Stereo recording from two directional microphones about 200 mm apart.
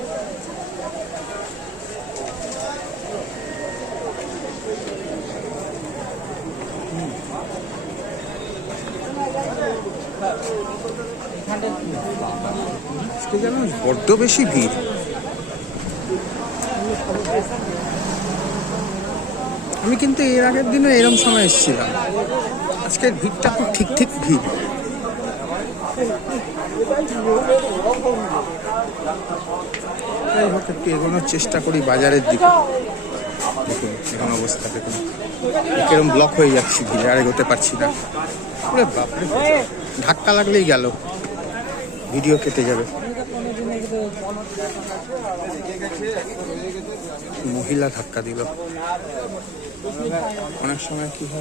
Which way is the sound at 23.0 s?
50° left (ahead or behind).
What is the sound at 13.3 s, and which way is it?
Speech, 60° left (ahead or behind).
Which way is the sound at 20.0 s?
50° left (ahead or behind).